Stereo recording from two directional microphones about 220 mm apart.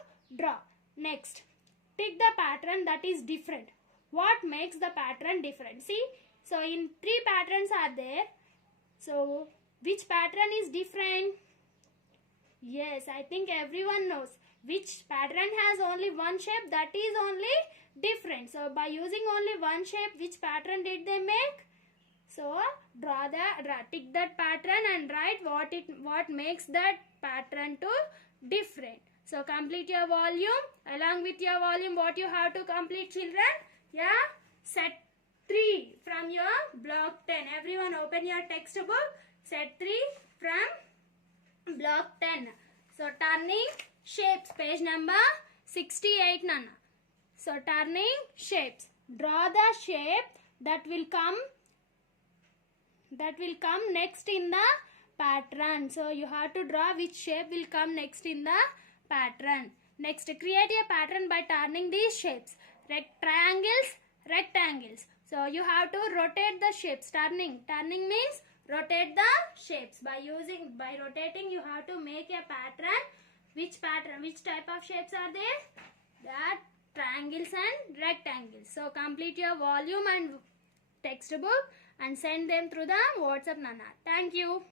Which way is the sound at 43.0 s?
55° left (ahead or behind).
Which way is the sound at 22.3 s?
35° left (ahead or behind).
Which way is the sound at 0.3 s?
30° left (ahead or behind).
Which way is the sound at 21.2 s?
35° left (ahead or behind).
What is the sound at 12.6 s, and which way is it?
A woman's voice, 35° left (ahead or behind).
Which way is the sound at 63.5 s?
40° left (ahead or behind).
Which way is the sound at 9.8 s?
35° left (ahead or behind).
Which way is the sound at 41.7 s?
50° left (ahead or behind).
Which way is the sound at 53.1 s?
35° left (ahead or behind).